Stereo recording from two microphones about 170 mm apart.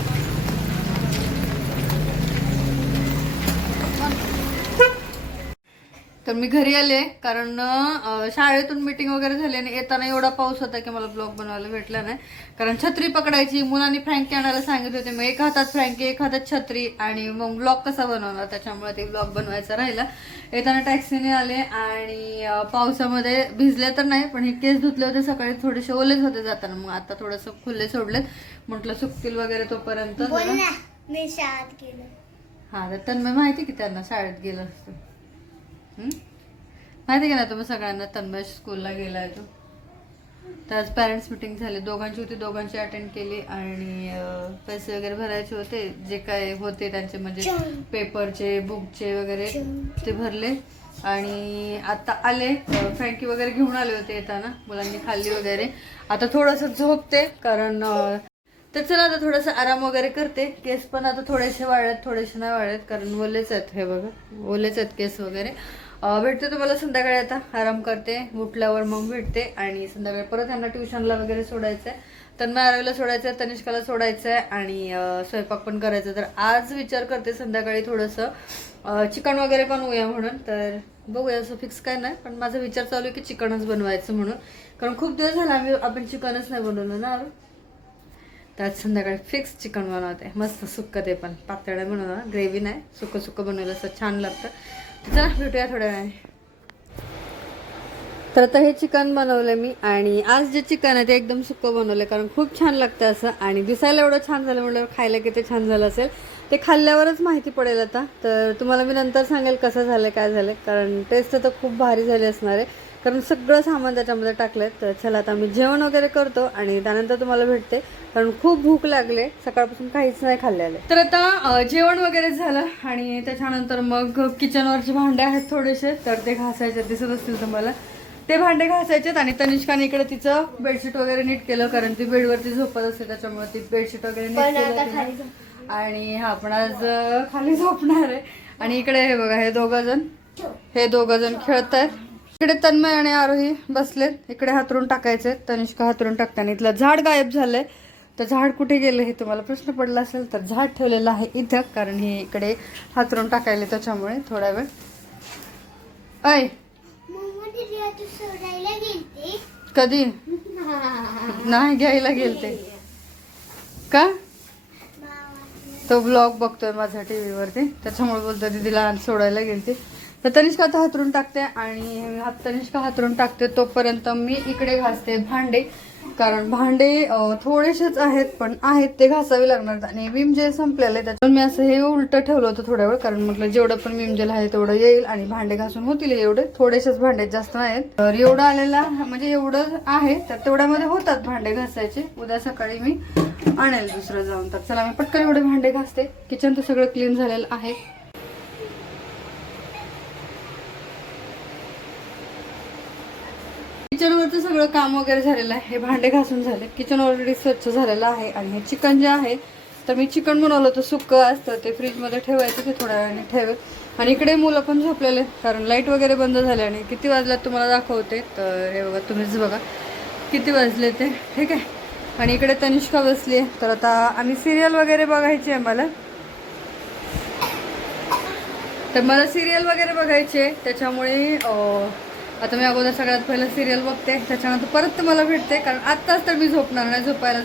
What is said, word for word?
तर मी घरी आले कारण शाळेतून मीटिंग वगैरे झाली आणि येताना एवढा पाऊस होता की मला ब्लॉग बनवायला भेटला नाही. कारण छत्री पकडायची, मुलांनी फ्रँकी आणायला सांगितले होते, मग एक हातात फ्रँकी एक हातात छत्री आणि मग ब्लॉग कसा बनवणार, त्याच्यामुळे ते ब्लॉग बनवायचा राहिला. येताना टॅक्सीने आले आणि पावसामध्ये भिजले तर नाही, पण हे केस धुतले होते सकाळी, थोडेसे ओलेच होते जाताना, मग आता थोडंसं खुले सोडलेत, म्हटलं सुकतील वगैरे तोपर्यंत. मी शाळेत गेलो. हा तर तन्मय माहिती की त्यांना शाळेत गेलं असतं, माहिती की ना तुम्ही सगळ्यांना, तन्मय स्कूलला गेलाय तो. तर आज पॅरेंट्स मिटिंग झाली, दोघांची होती, दोघांची अटेंड केली आणि पैसे वगैरे भरायचे होते, जे काय होते त्यांचे म्हणजे पेपरचे बुकचे वगैरे ते भरले. आणि आता आले, फ्रँकी वगैरे घेऊन आले होते येताना, मुलांनी खाल्ली वगैरे. आता थोडंसं झोपते कारण तर चला आता थोडासा आराम वगैरे करते. केस पण आता थोडेसे वाळलेत, थोडेसे नाही वाळलेत कारण ओलेच आहेत, हे बघा ओलेच आहेत केस वगैरे. भेटते तुम्हाला संध्याकाळी, आता आराम करते, उठल्यावर मग भेटते. आणि संध्याकाळी परत त्यांना ट्युशनला वगैरे सोडायचं आहे, तन्मय आरवीला सोडायचं आहे, तनिष्काला सोडायचं आहे आणि स्वयंपाक पण करायचं. तर आज विचार करते संध्याकाळी थोडंसं चिकन वगैरे बनवूया म्हणून. तर बघूया, असं फिक्स काय नाही, पण माझा विचार चालू आहे की चिकनच बनवायचं म्हणून, कारण खूप दिवस झाला आम्ही आपण चिकनच नाही बनवलं ना. तर आज संध्याकाळी फिक्स चिकन बनवते, मस्त सुक्क, ते पण पातळ बनवणार, ग्रेव्ही नाही, सुक्क सुक्क बनवलं असं छान लागतं. चला भेटूया थोड्या वेळाने. तर आता हे चिकन बनवलं मी आणि आज जे चिकन आहे ते एकदम सुक्कं बनवलं कारण खूप छान लागतं असं, आणि दिसायला एवढं छान झालं म्हटल्यावर खायला किती छान झालं असेल ते खाल्ल्यावरच माहिती पडेल आता. तर तुम्हाला मी नंतर सांगेल कसं झालं काय झालं, कारण टेस्ट तर खूप भारी झाली असणार आहे कारण सगळं सामान त्याच्यामध्ये टाकलं आहे. तर चला आता मी जेवण वगैरे करतो आणि त्यानंतर तुम्हाला भेटते, कारण खूप भूक लागले, सकाळपासून काहीच नाही खाल्लेलं. तर आता जेवण वगैरे झालं आणि त्याच्यानंतर मग किचनवरचे भांडे आहेत थोडेसे, तर ते घासायचे, दिसत असतील तुम्हाला, ते भांडे घासायचेत. आणि तनिष्काने इकडे तिचं बेडशीट वगैरे नीट केलं कारण ती बेडवरती झोपत असते, त्याच्यामुळे ती बेडशीट वगैरे नीट केलं. आणि हा पण आज खाली झोपणार आहे. आणि इकडे हे बघा, हे दोघं जण हे दोघं जण खेळत आहेत. इकडे तन्मय आणि आरोही बसलेत, इकडे हातरून टाकायचे, तनिष्का हातरून टाकताना इथलं झाड गायब झालंय. तर झाड कुठे गेलं हे तुम्हाला प्रश्न पडला असेल, तर झाड ठेवलेलं आहे इथं, कारण हे इकडे हातरून टाकायले त्याच्यामुळे थोडा वेळ. ऐ कधी नाही घ्यायला गेलते का, तो ब्लॉग बघतोय माझा टीव्हीवरती, त्याच्यामुळे बोलतो दीदीला सोडायला गेलते. तर तनिष्का आता हातरून टाकते आणि तनिष्का हातरून टाकते तोपर्यंत मी इकडे घासते भांडे, कारण भांडे थोडेसेच आहेत पण आहेत ते घासावे लागणार. आणि विम जेल संपलेलं आहे त्याच्यावर मी असं हे उलटं ठेवलं होतं थोड्या वेळ, कारण म्हटलं जेवढं पण विम जेल आहे तेवढं येईल आणि भांडे घासून होतील एवढे, थोडेसेच भांडे जास्त नाहीत. तर एवढं आलेला म्हणजे एवढं आहे तर तेवढ्यामध्ये होतात भांडे घासायचे. उद्या सकाळी मी आणेल दुसरं जाऊन. तर चला मी पटकन एवढे भांडे घासते. किचन तर सगळं क्लीन झालेलं आहे. किचनवरचं सगळं काम वगैरे झालेलं आहे, हे भांडे घासून झाले, किचन ऑलरेडी स्वच्छ झालेलं आहे. आणि हे चिकन जे आहे तर मी चिकन बनवलं होतं सुक्कं आज, तर ते फ्रीजमध्ये ठेवायचं, ते थोड्या वेळाने ठेवेल. आणि इकडे मुलं पण झोपलेले कारण लाईट वगैरे बंद झाले. आणि किती वाजल्यात तुम्हाला दाखवते, तर हे बघा तुम्हीच बघा किती वाजले ते, ठीक आहे. आणि इकडे तनिष्का बसली आहे. तर आता आम्ही सिरियल वगैरे बघायची आहे मला, तर मला सिरियल वगैरे बघायची आहे, त्याच्यामुळे आता मी अगोदर सगळ्यात पहिलं सिरियल बघते, त्याच्यानंतर परत तुम्हाला भेटते, कारण आत्ताच तर मी झोपणार नाही, झोपायला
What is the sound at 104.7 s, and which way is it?
A woman's voice, 50° right (ahead or behind).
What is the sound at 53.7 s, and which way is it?
A woman's voice, centre (ahead or behind).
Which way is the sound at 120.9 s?
5° left (ahead or behind).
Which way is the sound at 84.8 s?
20° right (ahead or behind).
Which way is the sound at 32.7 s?
20° right (ahead or behind).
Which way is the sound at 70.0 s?
20° right (ahead or behind).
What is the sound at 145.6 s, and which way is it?
A woman's voice, 15° left (ahead or behind).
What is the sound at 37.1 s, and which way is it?
A woman's voice, centre (ahead or behind).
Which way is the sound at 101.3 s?
40° right (ahead or behind).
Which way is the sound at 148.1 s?
20° left (ahead or behind).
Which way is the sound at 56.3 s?
15° left (ahead or behind).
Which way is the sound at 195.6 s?
10° left (ahead or behind).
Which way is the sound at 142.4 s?
Centre (ahead or behind).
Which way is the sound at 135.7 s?
15° right (ahead or behind).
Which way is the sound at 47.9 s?
Centre (ahead or behind).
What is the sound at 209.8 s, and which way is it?
A woman's voice, centre (ahead or behind).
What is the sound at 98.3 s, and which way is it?
A woman's voice, 35° right (ahead or behind).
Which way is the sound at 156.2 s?
5° right (ahead or behind).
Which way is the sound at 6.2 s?
Centre (ahead or behind).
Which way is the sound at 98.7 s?
20° right (ahead or behind).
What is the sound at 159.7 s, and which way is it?
A woman's voice, 5° left (ahead or behind).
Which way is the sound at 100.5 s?
55° right (ahead or behind).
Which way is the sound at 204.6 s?
Centre (ahead or behind).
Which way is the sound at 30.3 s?
40° left (ahead or behind).